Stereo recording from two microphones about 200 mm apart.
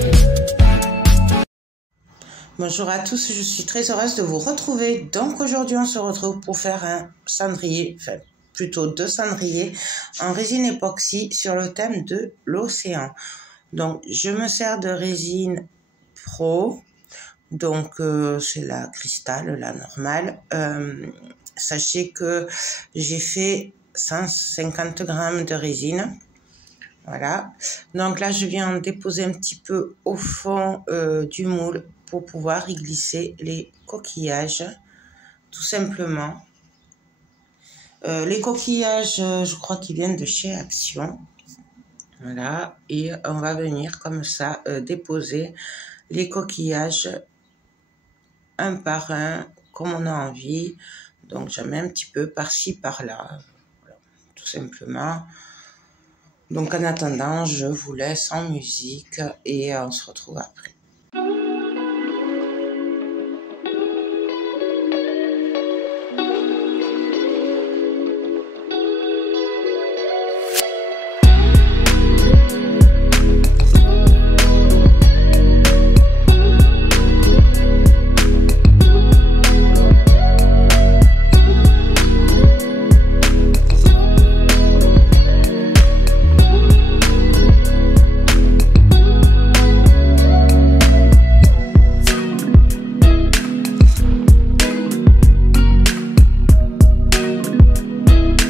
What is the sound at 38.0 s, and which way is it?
Speech, 10° right (ahead or behind).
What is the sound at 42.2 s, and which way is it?
Speech, 5° right (ahead or behind).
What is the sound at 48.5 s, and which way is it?
Speech, 10° right (ahead or behind).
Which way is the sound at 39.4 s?
20° right (ahead or behind).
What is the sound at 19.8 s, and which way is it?
Speech, 10° right (ahead or behind).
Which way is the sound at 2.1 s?
25° right (ahead or behind).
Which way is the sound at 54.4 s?
10° right (ahead or behind).